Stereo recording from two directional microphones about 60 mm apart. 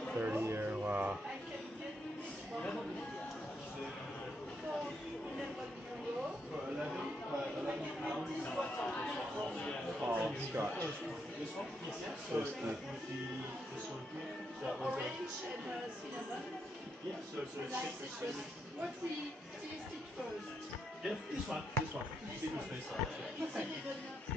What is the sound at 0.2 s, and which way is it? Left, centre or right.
Music, right.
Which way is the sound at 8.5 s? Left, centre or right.
Centre.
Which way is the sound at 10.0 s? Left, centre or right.
Right.